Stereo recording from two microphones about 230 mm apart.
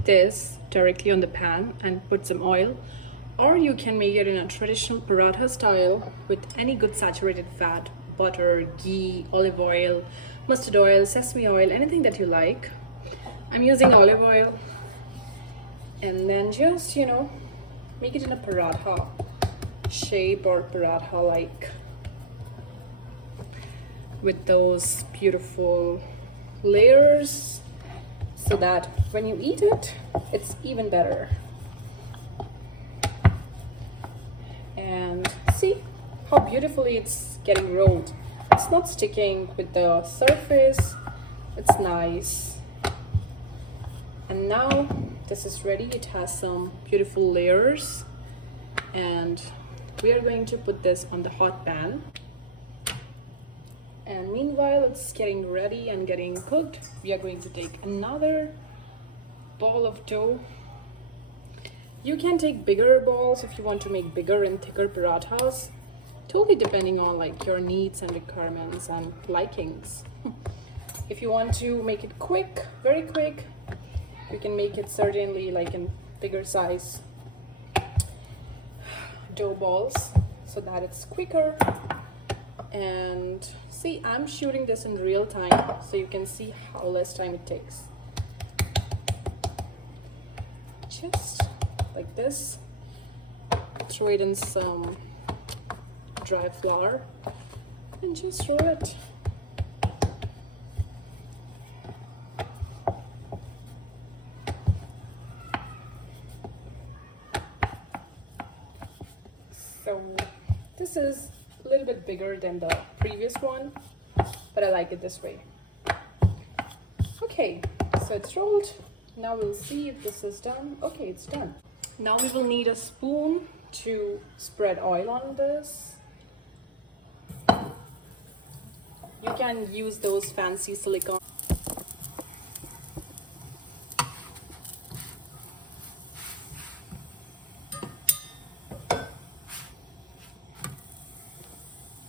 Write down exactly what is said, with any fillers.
this directly on the pan and put some oil, or you can make it in a traditional paratha style with any good saturated fat, butter, ghee, olive oil, mustard oil, sesame oil, anything that you like. I'm using olive oil, and then just, you know, make it in a paratha shape or paratha like, with those beautiful layers, so that when you eat it, it's even better. And see how beautifully it's getting rolled. It's not sticking with the surface. It's nice. And now this is ready. It has some beautiful layers, and we are going to put this on the hot pan. And meanwhile it's getting ready and getting cooked, we are going to take another ball of dough. You can take bigger balls if you want to make bigger and thicker parathas, totally depending on like your needs and requirements and likings. If you want to make it quick, very quick, you can make it certainly like in bigger size dough balls so that it's quicker. And see, I'm shooting this in real time so you can see how less time it takes. Just like this, throw it in some dry flour and just roll it. So this is a little bit bigger than the previous one, but I like it this way. Okay, so it's rolled. Now we'll see if this is done. Okay, it's done. Now we will need a spoon to spread oil on this. You can use those fancy silicone.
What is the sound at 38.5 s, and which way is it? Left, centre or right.
Speech, centre.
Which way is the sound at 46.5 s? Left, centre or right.
Right.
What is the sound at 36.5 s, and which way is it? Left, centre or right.
Speech, centre.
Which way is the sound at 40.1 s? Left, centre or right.
Centre.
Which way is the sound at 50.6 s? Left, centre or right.
Right.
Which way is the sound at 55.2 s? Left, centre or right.
Right.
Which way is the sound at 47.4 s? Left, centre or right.
Right.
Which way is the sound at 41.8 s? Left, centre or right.
Centre.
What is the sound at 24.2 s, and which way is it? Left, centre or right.
Speech, right.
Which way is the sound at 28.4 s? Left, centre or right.
Centre.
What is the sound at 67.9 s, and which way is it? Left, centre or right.
A woman's voice, right.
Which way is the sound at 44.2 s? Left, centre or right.
Centre.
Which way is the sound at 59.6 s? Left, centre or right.
Right.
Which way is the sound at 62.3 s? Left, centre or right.
Right.